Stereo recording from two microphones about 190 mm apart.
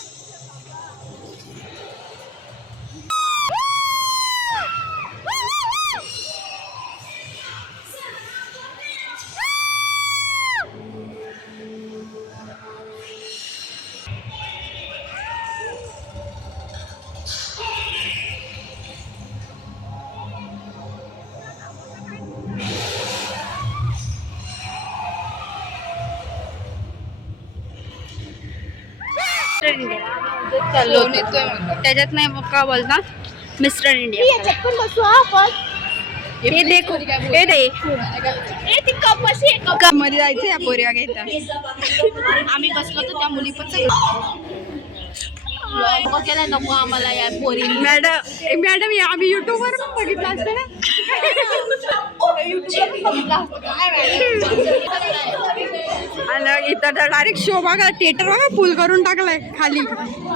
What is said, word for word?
त्याच्यात नाही का बोलता मिस्टर इंडिया हे देखो हे दे कप मध्ये जायचं या पोऱ्या घ्यायचा आम्ही बसलो तर त्या मुली पण केला नको आम्हाला या पोरी मॅडम मॅडम आम्ही युट्यूब वर बघितलं असतं ना आणि इथं तर डायरेक्ट शो बघा थिएटर बघा फुल करून टाकलाय खाली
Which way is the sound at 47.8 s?
Centre (ahead or behind).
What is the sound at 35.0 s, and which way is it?
Speech, 25° left (ahead or behind).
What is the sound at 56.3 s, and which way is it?
A woman's voice, 5° right (ahead or behind).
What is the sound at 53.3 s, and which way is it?
Speech, 20° left (ahead or behind).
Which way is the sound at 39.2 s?
10° left (ahead or behind).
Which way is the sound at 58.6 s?
55° right (ahead or behind).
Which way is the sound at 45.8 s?
25° left (ahead or behind).